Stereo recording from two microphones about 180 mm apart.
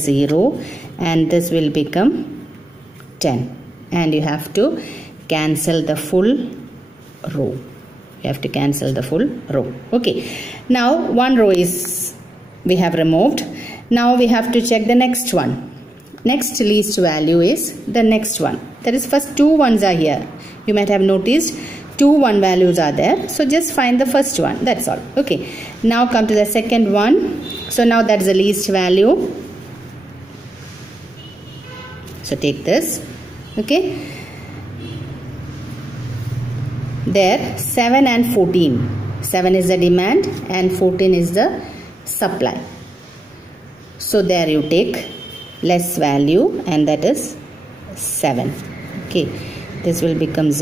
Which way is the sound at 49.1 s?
40° left (ahead or behind).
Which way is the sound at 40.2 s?
50° left (ahead or behind).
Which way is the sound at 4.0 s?
50° left (ahead or behind).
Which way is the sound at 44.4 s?
5° left (ahead or behind).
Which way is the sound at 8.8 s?
Centre (ahead or behind).